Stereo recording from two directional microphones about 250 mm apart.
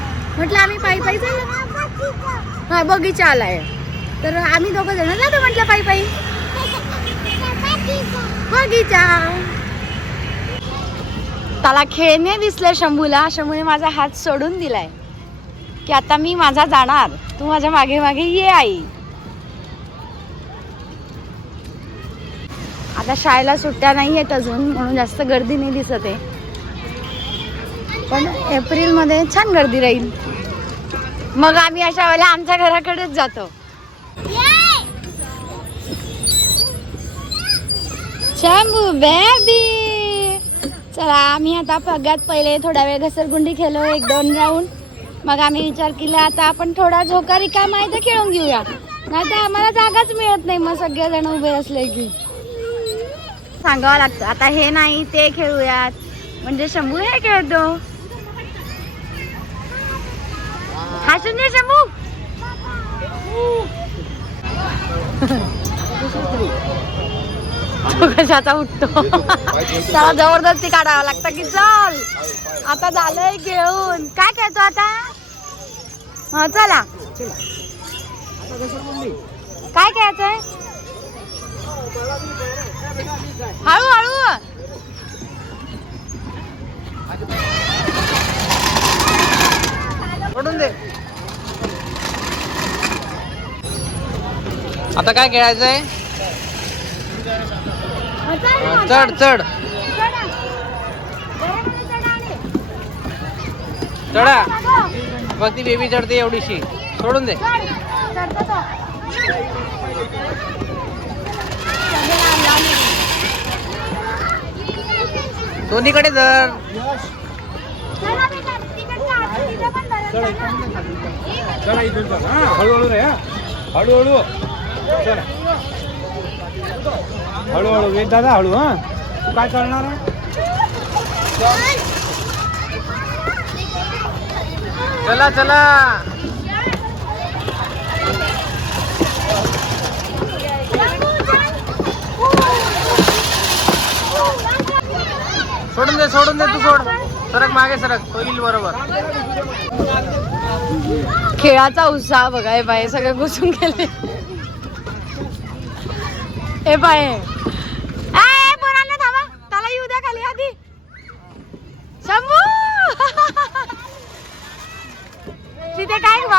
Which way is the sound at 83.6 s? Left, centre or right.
Centre.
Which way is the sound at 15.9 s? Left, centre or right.
Centre.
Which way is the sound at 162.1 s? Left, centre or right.
Centre.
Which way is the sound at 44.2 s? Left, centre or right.
Centre.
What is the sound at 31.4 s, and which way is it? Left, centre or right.
Speech, centre.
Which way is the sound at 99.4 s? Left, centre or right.
Right.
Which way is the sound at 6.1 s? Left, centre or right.
Centre.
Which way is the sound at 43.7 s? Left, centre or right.
Centre.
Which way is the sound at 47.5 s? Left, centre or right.
Centre.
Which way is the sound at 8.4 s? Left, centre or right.
Centre.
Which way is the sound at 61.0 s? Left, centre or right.
Centre.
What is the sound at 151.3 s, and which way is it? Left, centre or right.
Speech, centre.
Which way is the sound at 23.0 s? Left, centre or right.
Centre.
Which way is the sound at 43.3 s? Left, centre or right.
Left.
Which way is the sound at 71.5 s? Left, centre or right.
Centre.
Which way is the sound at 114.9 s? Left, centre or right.
Right.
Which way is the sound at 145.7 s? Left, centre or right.
Centre.